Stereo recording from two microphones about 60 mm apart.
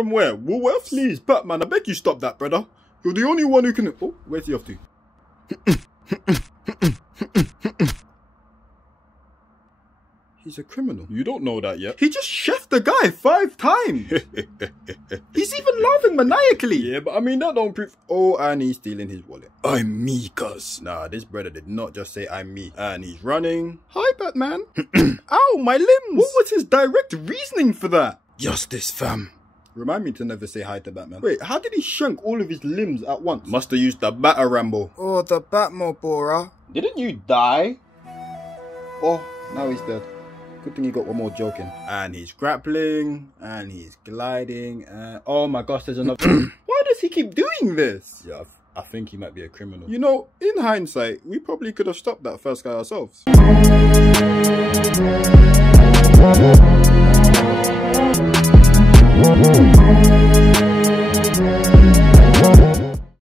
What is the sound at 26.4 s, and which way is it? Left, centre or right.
Speech, centre.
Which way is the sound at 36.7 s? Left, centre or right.
Centre.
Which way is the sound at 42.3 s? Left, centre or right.
Right.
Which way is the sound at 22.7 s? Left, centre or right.
Centre.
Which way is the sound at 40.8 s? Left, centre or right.
Right.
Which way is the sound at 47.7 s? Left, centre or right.
Right.